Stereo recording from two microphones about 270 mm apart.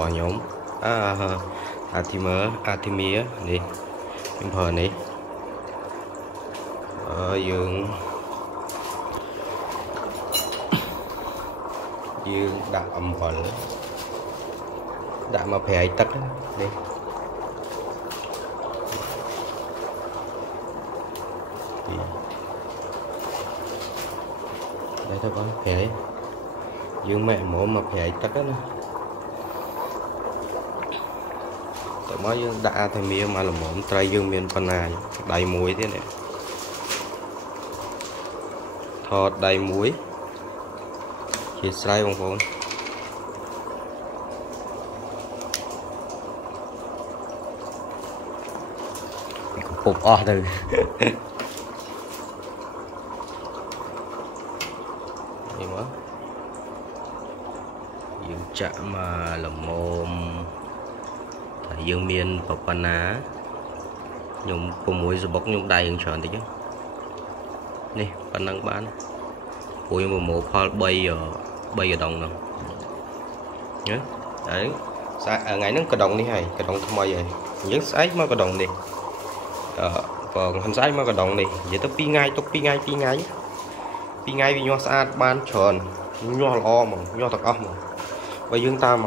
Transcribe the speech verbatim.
nhóm à Artemis Artemis đi em phờ này ở dương dương đã âm vào đã mà phải tắt đi đây thôi con phải dương mẹ mổ mà phải tắt đó tại mới dương đã thì miếng mà là mổ trai dương miền phần này đầy muối thế này thọt đầy muối chia sẻ bằng phone phục o từ gì nữa dương chạm mà là mồm thầy dương miền và pan á nhung cùng muối rồi bóc nhung đầy dương tròn thì chứ nè pan năng bán ui một một pha bay ở bay ở đồng nào nhớ đấy ở ngày nó cái đồng đi hay cái đồng không bao giờ những sái mà cái đồng đi ờ, còn hành sái mà cái đồng đi vậy tôi pi ngay tôi pi ngay pi ngay pi ngay vì nho xa ban tròn nho lo mà nho thật ốc mà bây giờ ta mà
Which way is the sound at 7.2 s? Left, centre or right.
Centre.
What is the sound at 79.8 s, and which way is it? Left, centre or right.
Speech, centre.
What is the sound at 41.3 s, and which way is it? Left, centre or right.
Speech, centre.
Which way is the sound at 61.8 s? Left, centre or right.
Centre.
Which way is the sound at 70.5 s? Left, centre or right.
Centre.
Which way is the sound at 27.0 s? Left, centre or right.
Centre.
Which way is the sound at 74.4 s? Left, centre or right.
Centre.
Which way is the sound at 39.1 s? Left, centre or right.
Centre.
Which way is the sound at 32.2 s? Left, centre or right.
Centre.